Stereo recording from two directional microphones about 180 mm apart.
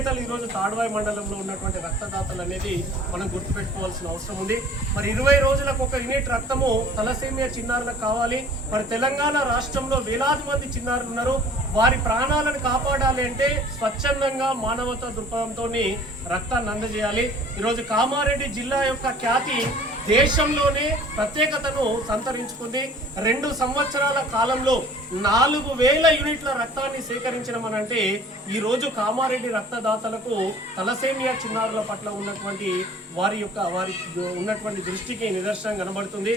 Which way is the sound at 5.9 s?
20° right (ahead or behind).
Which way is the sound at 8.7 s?
25° right (ahead or behind).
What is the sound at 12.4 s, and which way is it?
Speech, 25° right (ahead or behind).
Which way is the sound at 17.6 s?
25° right (ahead or behind).